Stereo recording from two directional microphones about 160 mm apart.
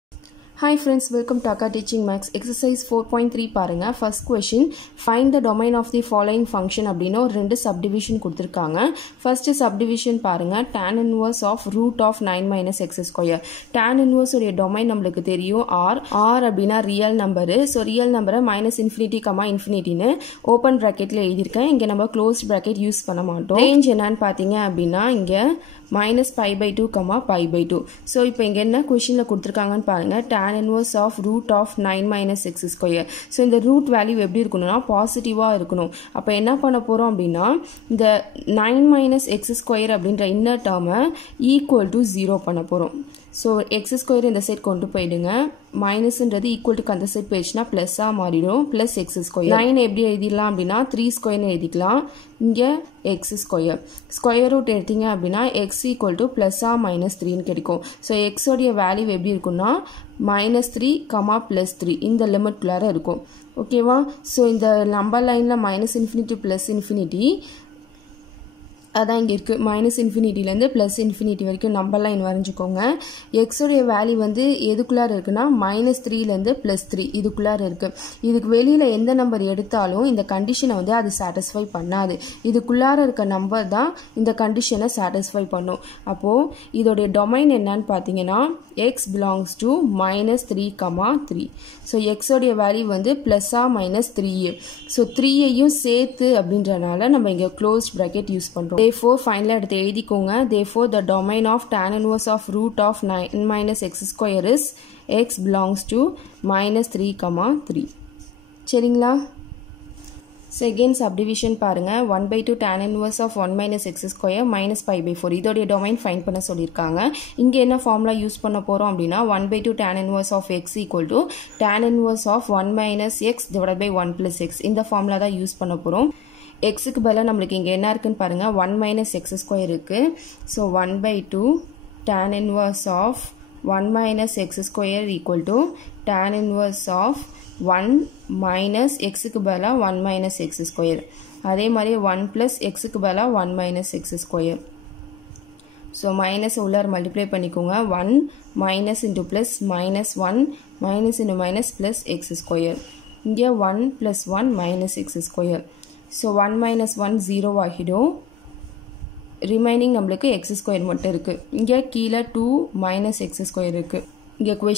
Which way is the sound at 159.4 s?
40° left (ahead or behind).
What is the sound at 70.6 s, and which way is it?
A woman's voice, 35° left (ahead or behind).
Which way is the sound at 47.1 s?
40° left (ahead or behind).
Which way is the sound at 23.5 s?
40° left (ahead or behind).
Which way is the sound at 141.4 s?
45° left (ahead or behind).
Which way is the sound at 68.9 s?
30° left (ahead or behind).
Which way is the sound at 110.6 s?
35° left (ahead or behind).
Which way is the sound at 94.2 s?
30° left (ahead or behind).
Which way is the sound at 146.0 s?
45° left (ahead or behind).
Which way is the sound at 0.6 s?
25° left (ahead or behind).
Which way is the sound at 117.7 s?
40° left (ahead or behind).